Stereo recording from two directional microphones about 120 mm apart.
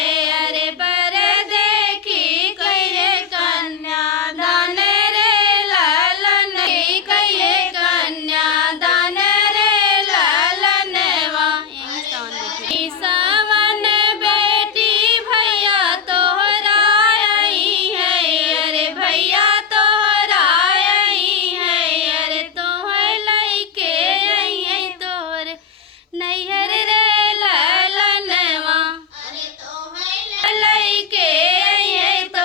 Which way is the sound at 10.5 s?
40° right (ahead or behind).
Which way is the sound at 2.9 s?
45° right (ahead or behind).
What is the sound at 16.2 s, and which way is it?
Child singing, 45° right (ahead or behind).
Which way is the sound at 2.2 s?
50° right (ahead or behind).